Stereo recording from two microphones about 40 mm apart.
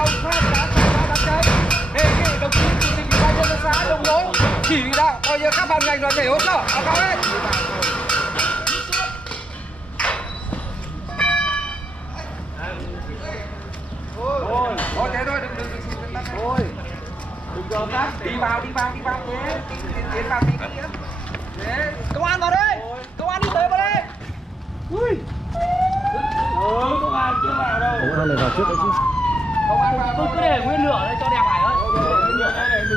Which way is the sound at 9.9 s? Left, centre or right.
Left.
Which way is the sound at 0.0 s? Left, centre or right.
Left.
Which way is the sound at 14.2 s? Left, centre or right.
Left.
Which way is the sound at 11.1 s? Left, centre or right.
Left.